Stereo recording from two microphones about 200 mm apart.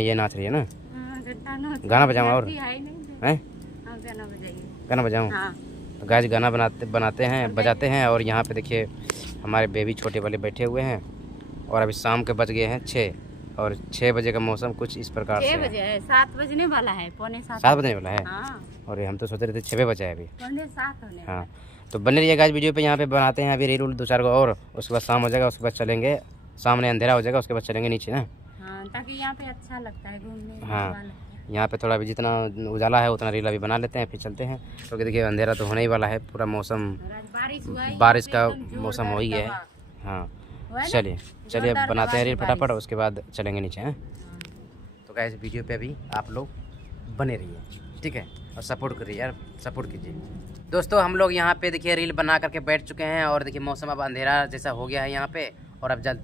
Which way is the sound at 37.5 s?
50° right (ahead or behind).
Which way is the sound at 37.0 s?
50° right (ahead or behind).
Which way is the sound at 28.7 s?
20° left (ahead or behind).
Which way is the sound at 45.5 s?
5° left (ahead or behind).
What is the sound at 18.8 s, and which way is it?
A man's voice, 15° left (ahead or behind).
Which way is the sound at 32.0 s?
15° left (ahead or behind).